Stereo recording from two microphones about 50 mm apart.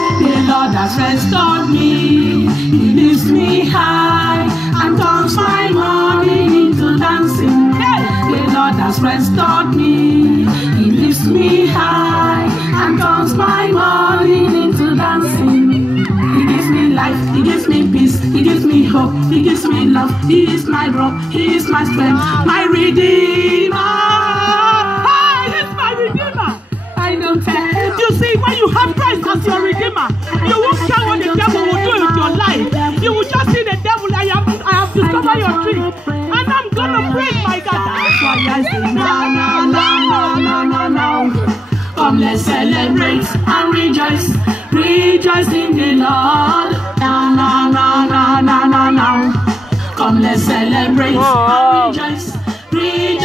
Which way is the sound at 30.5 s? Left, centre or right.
Centre.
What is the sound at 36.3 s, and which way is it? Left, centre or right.
Music, centre.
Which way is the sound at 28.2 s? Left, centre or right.
Centre.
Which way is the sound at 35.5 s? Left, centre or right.
Right.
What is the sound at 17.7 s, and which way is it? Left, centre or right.
Music, centre.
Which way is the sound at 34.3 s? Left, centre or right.
Right.